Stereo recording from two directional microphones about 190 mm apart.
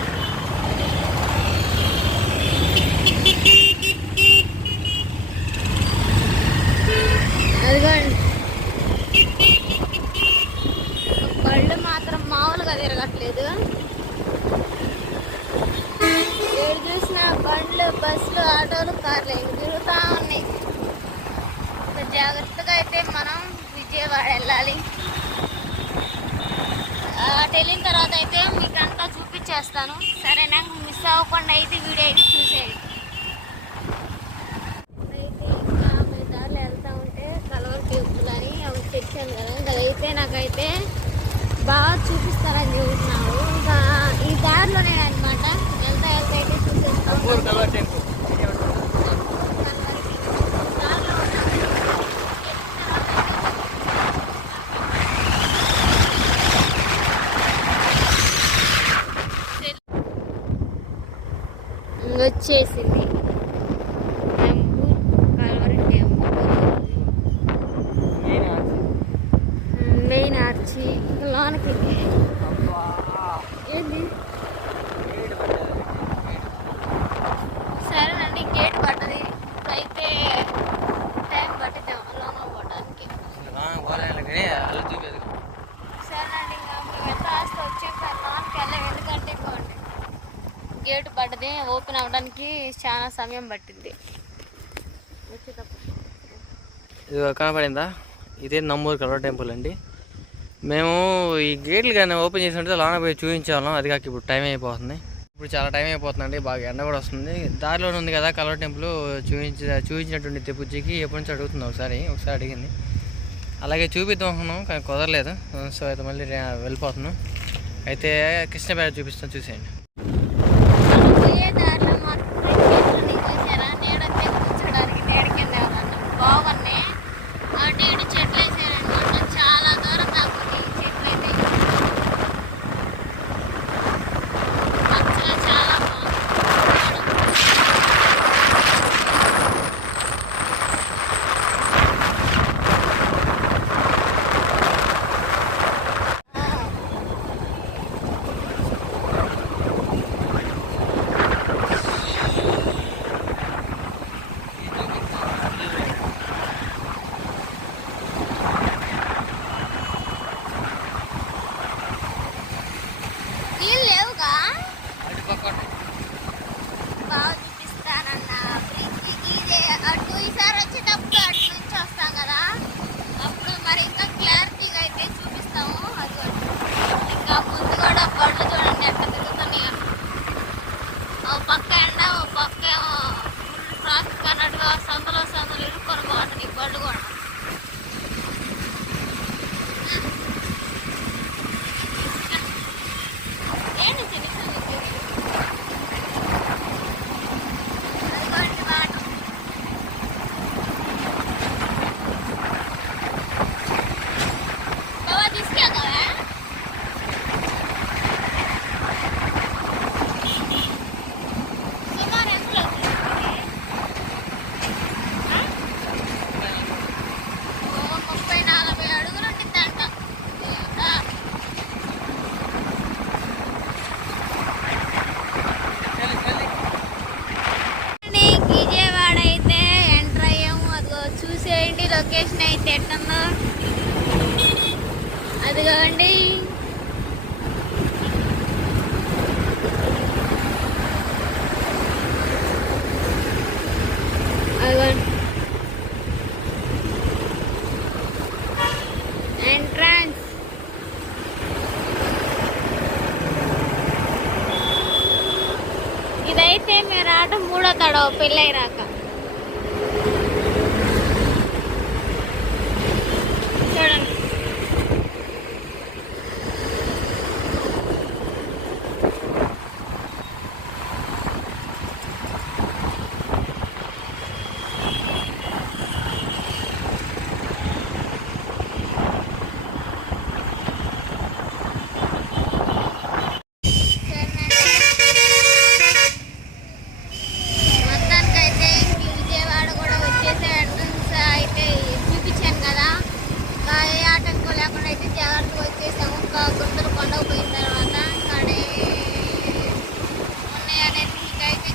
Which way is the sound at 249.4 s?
15° right (ahead or behind).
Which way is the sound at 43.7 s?
10° right (ahead or behind).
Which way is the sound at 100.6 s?
5° right (ahead or behind).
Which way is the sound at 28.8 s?
10° right (ahead or behind).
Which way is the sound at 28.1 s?
20° right (ahead or behind).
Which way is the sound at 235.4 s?
20° right (ahead or behind).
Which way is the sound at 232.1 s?
5° left (ahead or behind).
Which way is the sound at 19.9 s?
15° right (ahead or behind).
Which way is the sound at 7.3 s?
45° right (ahead or behind).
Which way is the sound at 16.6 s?
10° right (ahead or behind).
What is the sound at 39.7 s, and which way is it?
Speech, 15° right (ahead or behind).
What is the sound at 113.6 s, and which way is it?
Speech, centre (ahead or behind).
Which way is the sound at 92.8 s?
15° right (ahead or behind).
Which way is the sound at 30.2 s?
10° right (ahead or behind).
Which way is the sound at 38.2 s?
20° right (ahead or behind).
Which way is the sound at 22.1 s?
20° right (ahead or behind).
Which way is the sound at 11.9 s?
10° right (ahead or behind).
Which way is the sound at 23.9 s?
15° right (ahead or behind).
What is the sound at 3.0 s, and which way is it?
Vehicle, 30° right (ahead or behind).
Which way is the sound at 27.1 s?
20° right (ahead or behind).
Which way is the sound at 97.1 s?
5° left (ahead or behind).